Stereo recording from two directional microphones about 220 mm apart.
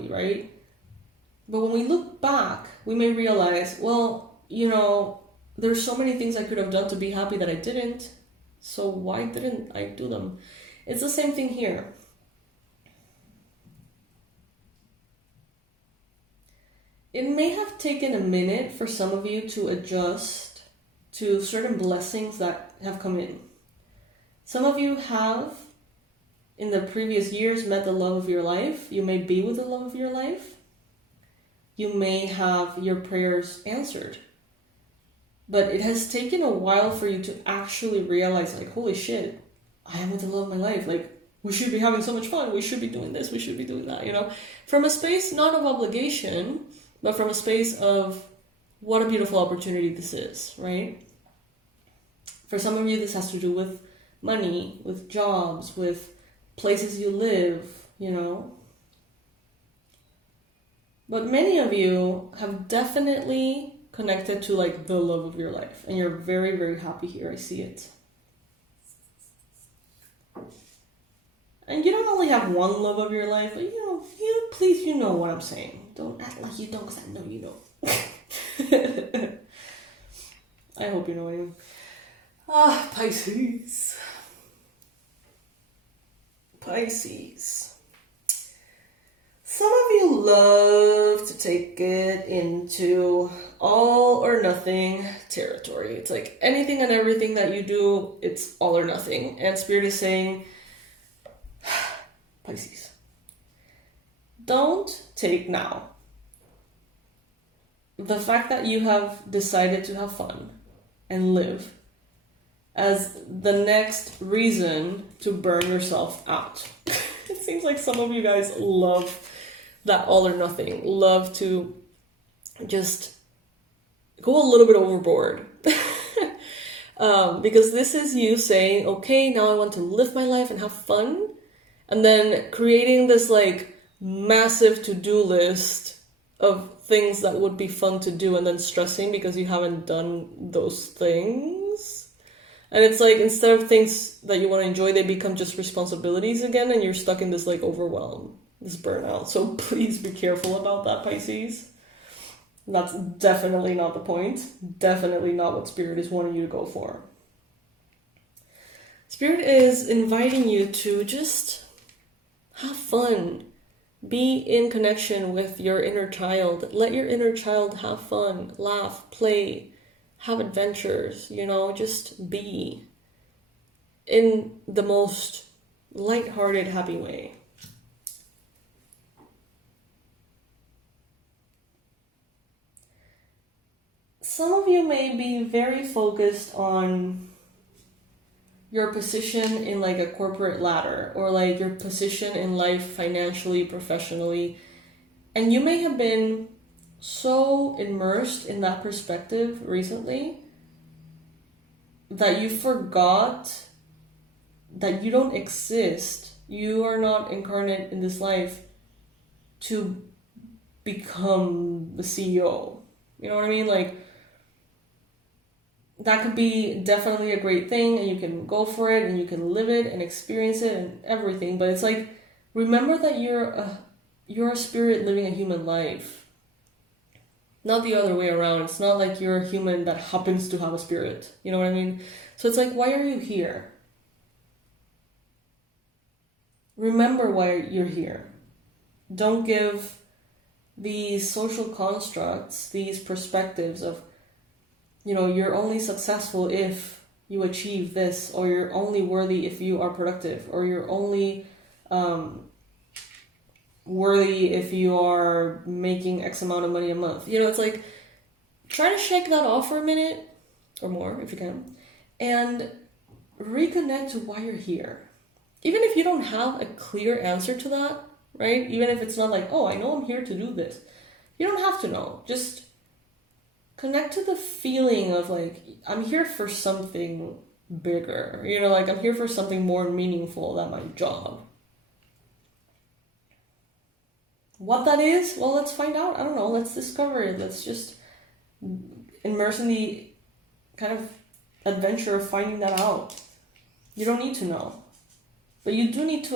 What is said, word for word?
right? But when we look back, we may realize, well, you know, there's so many things I could have done to be happy that I didn't. So why didn't I do them? It's the same thing here. It may have taken a minute for some of you to adjust to certain blessings that have come in. Some of you have, in the previous years, met the love of your life. You may be with the love of your life. You may have your prayers answered. But it has taken a while for you to actually realize, like, holy shit, I am with the love of my life. Like, we should be having so much fun. We should be doing this. We should be doing that, you know? From a space not of obligation, but from a space of what a beautiful opportunity this is, right? For some of you, this has to do with money, with jobs, with places you live, you know? But many of you have definitely connected to like the love of your life, and you're very, very happy here. I see it. And you don't only have one love of your life, but you know, you please, you know what I'm saying. Don't act like you don't, because I know you know. I hope you know what I mean. Ah, Pisces. Pisces. Some of you love to take it into all or nothing territory. It's like anything and everything that you do, it's all or nothing. And Spirit is saying, Pisces, don't take now. The fact that you have decided to have fun and live as the next reason to burn yourself out. It seems like some of you guys love that all or nothing, love to just go a little bit overboard. um, because this is you saying, okay, now I want to live my life and have fun. And then creating this like massive to-do list of things that would be fun to do, and then stressing because you haven't done those things. And it's like, instead of things that you want to enjoy, they become just responsibilities again, and you're stuck in this like overwhelm, this burnout. So please be careful about that, Pisces. That's definitely not the point. Definitely not what Spirit is wanting you to go for. Spirit is inviting you to just have fun. Be in connection with your inner child. Let your inner child have fun, laugh, play, have adventures, you know, just be in the most lighthearted, happy way. Some of you may be very focused on your position in like a corporate ladder, or like your position in life financially, professionally, and you may have been so immersed in that perspective recently that you forgot that you don't exist. You are not incarnate in this life to become the C E O. You know what I mean? Like, that could be definitely a great thing, and you can go for it, and you can live it and experience it and everything. But it's like, remember that you're a, you're a spirit living a human life. Not the other way around. It's not like you're a human that happens to have a spirit. You know what I mean? So it's like, why are you here? Remember why you're here. Don't give these social constructs, these perspectives of, you know, you're only successful if you achieve this, or you're only worthy if you are productive, or you're only um, worthy if you are making X amount of money a month. You know, it's like, try to shake that off for a minute, or more if you can, and reconnect to why you're here. Even if you don't have a clear answer to that, right? Even if it's not like, oh, I know I'm here to do this. You don't have to know. Just connect to the feeling of like, I'm here for something bigger. You know, like I'm here for something more meaningful than my job. What that is, well, let's find out. I don't know. Let's discover it. Let's just immerse in the kind of adventure of finding that out. You don't need to know. But you do need to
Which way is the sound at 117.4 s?
25° right (ahead or behind).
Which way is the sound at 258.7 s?
25° right (ahead or behind).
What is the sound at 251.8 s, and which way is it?
Speech, 30° right (ahead or behind).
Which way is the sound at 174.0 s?
30° right (ahead or behind).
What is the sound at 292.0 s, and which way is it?
Speech, 25° right (ahead or behind).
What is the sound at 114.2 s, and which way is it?
Speech, 25° right (ahead or behind).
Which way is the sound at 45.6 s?
25° right (ahead or behind).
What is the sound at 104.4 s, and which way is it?
Speech, 25° right (ahead or behind).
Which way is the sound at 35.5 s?
25° right (ahead or behind).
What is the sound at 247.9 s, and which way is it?
Speech, 25° right (ahead or behind).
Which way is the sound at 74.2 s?
25° right (ahead or behind).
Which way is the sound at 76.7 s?
25° right (ahead or behind).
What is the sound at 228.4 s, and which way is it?
Speech, 25° right (ahead or behind).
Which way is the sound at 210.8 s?
25° right (ahead or behind).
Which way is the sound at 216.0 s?
25° right (ahead or behind).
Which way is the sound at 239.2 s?
25° right (ahead or behind).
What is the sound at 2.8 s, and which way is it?
A woman's voice, 25° right (ahead or behind).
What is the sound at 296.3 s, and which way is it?
Speech, 30° right (ahead or behind).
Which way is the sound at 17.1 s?
25° right (ahead or behind).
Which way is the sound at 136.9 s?
25° right (ahead or behind).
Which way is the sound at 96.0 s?
30° right (ahead or behind).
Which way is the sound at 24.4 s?
25° right (ahead or behind).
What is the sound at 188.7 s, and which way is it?
Speech, 25° right (ahead or behind).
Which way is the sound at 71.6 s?
25° right (ahead or behind).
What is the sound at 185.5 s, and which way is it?
Speech, 25° right (ahead or behind).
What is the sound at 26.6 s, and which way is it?
A woman's voice, 25° right (ahead or behind).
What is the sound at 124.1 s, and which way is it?
Speech, 25° right (ahead or behind).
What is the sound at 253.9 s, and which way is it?
Speech, 25° right (ahead or behind).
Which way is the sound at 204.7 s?
25° right (ahead or behind).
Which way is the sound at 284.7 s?
25° right (ahead or behind).